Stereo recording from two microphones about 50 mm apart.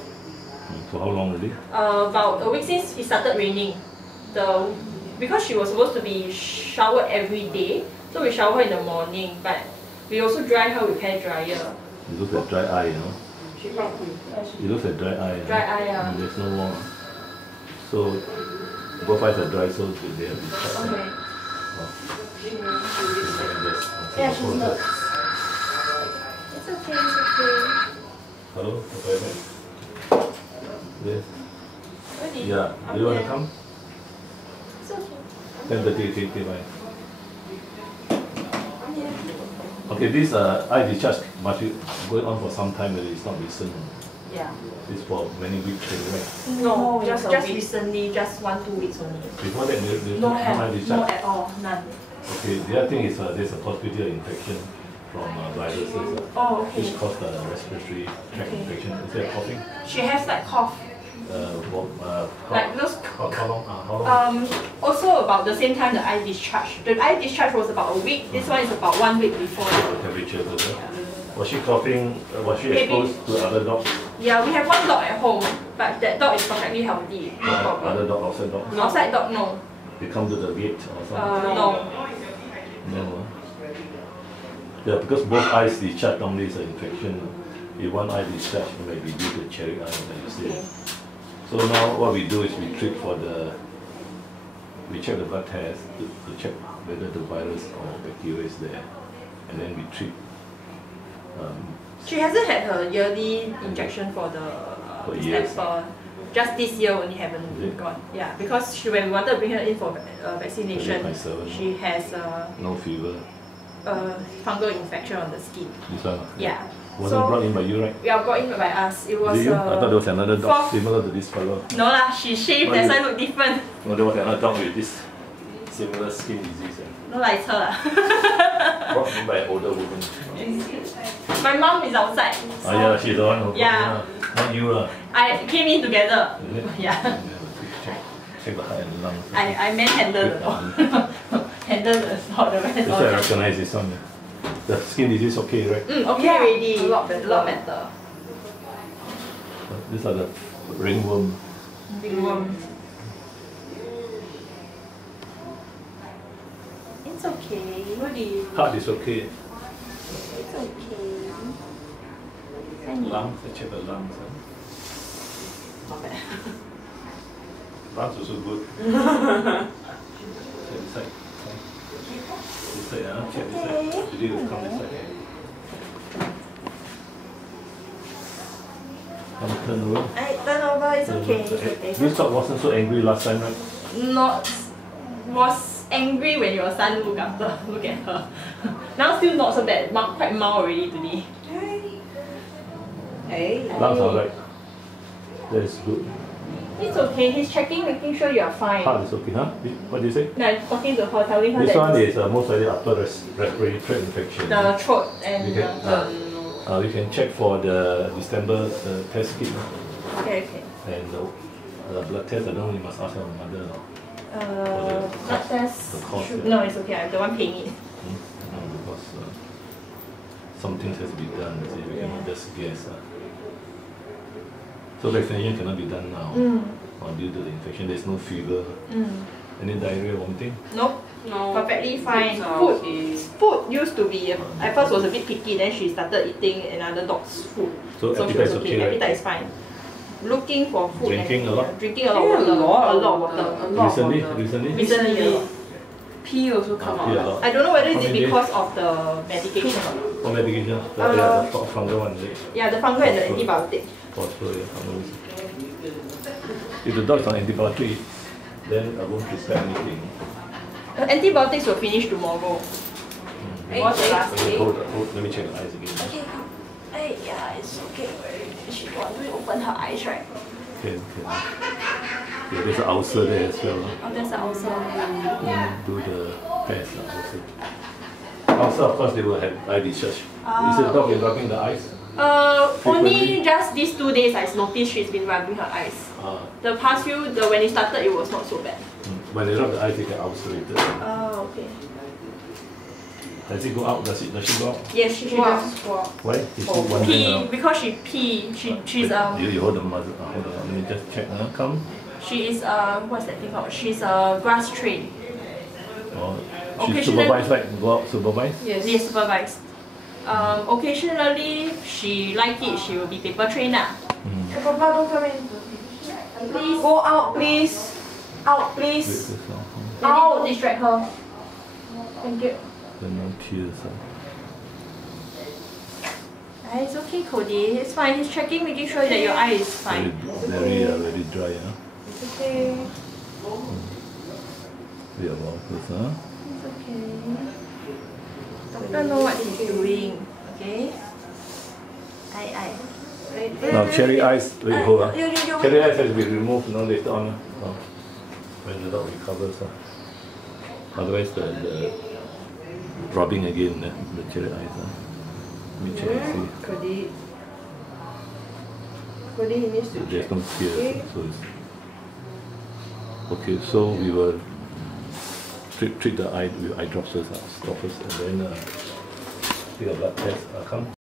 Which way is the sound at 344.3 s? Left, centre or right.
Right.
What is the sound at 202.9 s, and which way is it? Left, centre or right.
Speech, centre.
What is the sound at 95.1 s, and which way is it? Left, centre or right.
A woman's voice, centre.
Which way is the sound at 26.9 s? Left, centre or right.
Centre.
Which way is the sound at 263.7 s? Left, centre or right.
Centre.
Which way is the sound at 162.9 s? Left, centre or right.
Centre.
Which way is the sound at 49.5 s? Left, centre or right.
Centre.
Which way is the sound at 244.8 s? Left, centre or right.
Centre.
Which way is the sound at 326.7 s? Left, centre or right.
Centre.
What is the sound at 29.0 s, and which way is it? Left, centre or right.
Speech, centre.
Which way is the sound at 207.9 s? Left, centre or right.
Centre.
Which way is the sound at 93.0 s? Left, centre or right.
Centre.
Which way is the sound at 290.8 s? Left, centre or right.
Centre.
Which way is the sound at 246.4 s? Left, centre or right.
Centre.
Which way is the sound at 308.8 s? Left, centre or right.
Centre.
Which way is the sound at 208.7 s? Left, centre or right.
Centre.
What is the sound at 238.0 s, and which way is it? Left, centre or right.
A man's voice, centre.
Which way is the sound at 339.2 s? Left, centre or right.
Centre.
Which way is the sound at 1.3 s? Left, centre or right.
Centre.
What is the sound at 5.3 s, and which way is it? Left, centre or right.
Speech, centre.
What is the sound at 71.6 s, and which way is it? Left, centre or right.
Speech, centre.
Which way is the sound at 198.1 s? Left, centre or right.
Right.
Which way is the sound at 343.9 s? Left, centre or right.
Right.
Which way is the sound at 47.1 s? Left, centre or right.
Centre.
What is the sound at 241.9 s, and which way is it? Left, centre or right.
Speech, centre.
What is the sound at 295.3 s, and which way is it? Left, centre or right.
A man's voice, centre.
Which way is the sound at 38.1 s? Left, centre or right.
Centre.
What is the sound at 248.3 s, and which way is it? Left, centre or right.
Speech, centre.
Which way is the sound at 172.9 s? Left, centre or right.
Centre.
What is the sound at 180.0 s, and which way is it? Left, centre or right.
A woman's voice, centre.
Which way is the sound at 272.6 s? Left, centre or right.
Right.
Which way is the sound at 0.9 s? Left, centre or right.
Centre.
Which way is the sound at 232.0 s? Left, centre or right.
Left.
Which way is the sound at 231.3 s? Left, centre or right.
Centre.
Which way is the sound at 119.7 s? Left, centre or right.
Right.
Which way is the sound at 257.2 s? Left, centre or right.
Right.